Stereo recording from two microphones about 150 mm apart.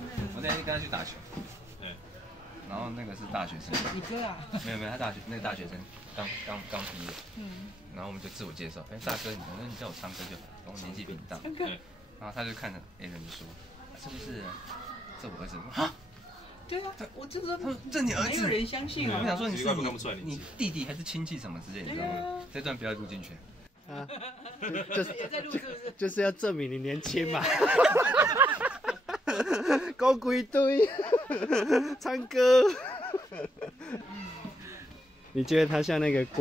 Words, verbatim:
我那天跟他去打球，对，然后那个是大学生，你哥啊？没有没有，他大学那个大学生刚刚刚毕业，嗯，然后我们就自我介绍，哎，大哥，你反正你叫我昌哥就好，我年纪比你大，对，然后他就看着 A 人就说，是不是这我儿子？啊？对啊，我就说这你儿子，没有人相信啊。我想说你是你你弟弟还是亲戚什么之类的，你知道吗？这段不要录进去。啊，就是也在录是不是？就是要证明你年轻嘛。搞鬼堆，唱歌。你觉得他像那个？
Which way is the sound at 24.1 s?
45° left (ahead or behind).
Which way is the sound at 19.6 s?
40° left (ahead or behind).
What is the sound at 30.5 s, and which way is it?
Speech, 10° left (ahead or behind).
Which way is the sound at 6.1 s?
10° right (ahead or behind).